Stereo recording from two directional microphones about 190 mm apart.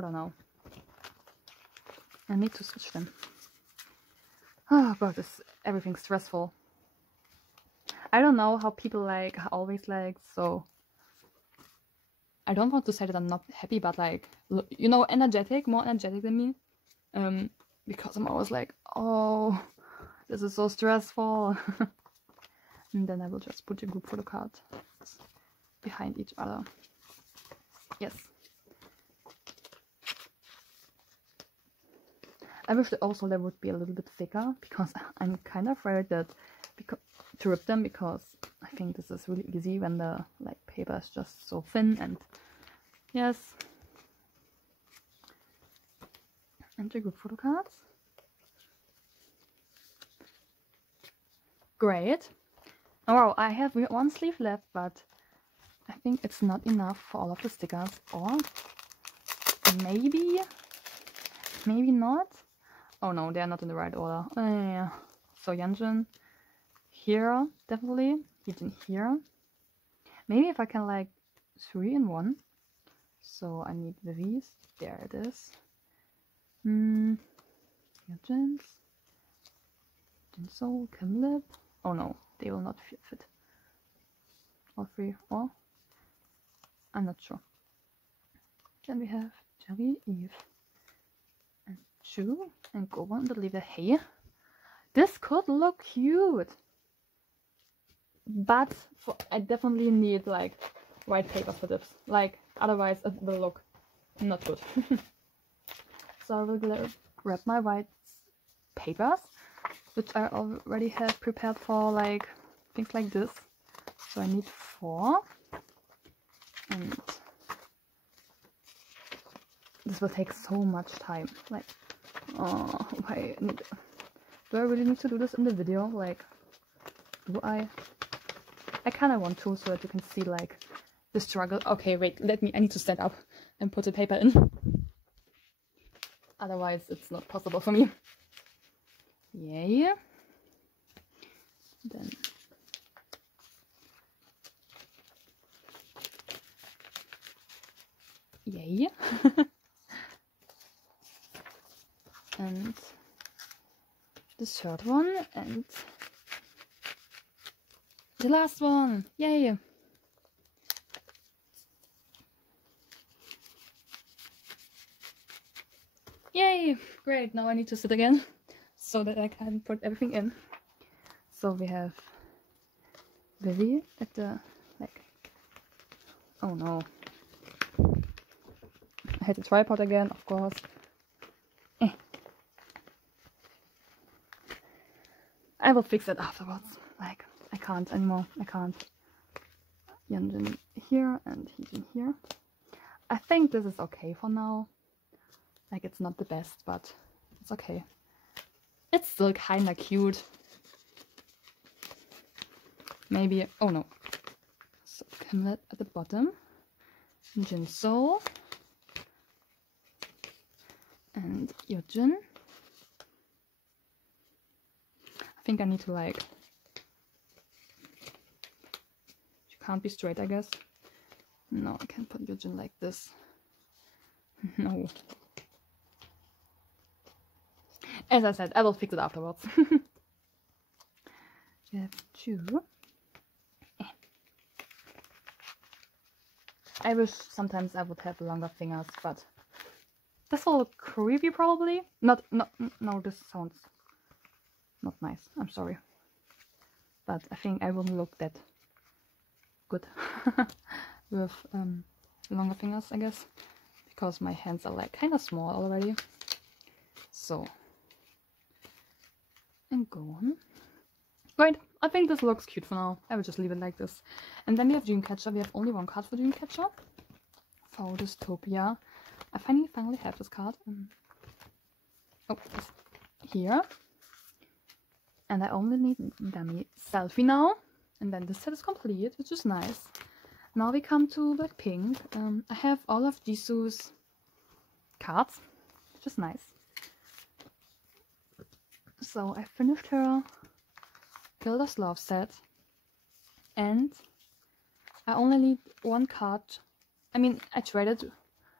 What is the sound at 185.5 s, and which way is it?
Speech, 15° right (ahead or behind).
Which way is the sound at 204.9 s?
30° left (ahead or behind).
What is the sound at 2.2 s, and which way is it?
Speech, 10° right (ahead or behind).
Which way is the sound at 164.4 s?
20° left (ahead or behind).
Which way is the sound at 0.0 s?
Centre (ahead or behind).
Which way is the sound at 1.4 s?
5° left (ahead or behind).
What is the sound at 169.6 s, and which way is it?
Speech, 5° right (ahead or behind).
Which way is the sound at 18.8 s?
10° right (ahead or behind).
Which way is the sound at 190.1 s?
15° right (ahead or behind).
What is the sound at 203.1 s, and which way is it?
Speech, 35° left (ahead or behind).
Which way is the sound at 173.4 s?
15° right (ahead or behind).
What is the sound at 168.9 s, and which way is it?
Speech, 40° left (ahead or behind).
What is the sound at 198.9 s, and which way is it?
Speech, 30° left (ahead or behind).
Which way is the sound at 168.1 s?
20° left (ahead or behind).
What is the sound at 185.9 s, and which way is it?
Speech, centre (ahead or behind).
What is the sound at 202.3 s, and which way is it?
Crunch, 15° left (ahead or behind).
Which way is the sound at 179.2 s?
20° right (ahead or behind).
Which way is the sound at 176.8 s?
5° left (ahead or behind).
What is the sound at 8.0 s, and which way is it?
Speech, 15° right (ahead or behind).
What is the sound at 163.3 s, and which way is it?
Sawing, 20° left (ahead or behind).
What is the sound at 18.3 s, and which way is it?
Speech, 15° left (ahead or behind).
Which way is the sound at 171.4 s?
10° right (ahead or behind).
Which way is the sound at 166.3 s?
40° left (ahead or behind).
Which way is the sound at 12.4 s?
30° left (ahead or behind).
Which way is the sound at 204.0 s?
15° left (ahead or behind).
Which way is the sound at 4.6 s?
15° right (ahead or behind).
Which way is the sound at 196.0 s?
25° left (ahead or behind).